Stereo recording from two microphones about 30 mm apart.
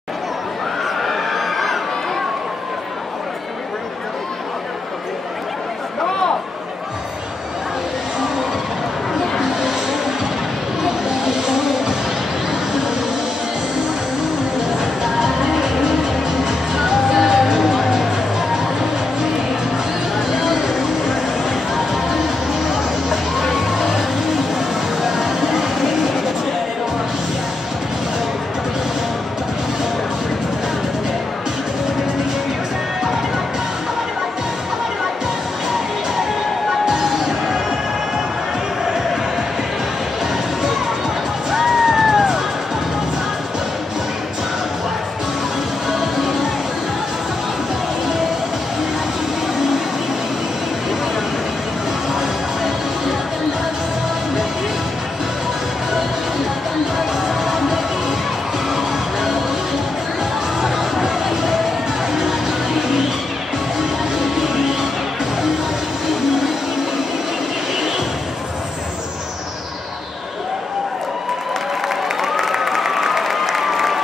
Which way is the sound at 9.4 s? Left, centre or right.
Centre.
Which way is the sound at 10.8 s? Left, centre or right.
Centre.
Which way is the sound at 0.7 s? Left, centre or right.
Centre.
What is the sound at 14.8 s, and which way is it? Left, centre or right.
Music, centre.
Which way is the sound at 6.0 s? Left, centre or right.
Centre.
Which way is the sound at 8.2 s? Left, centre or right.
Centre.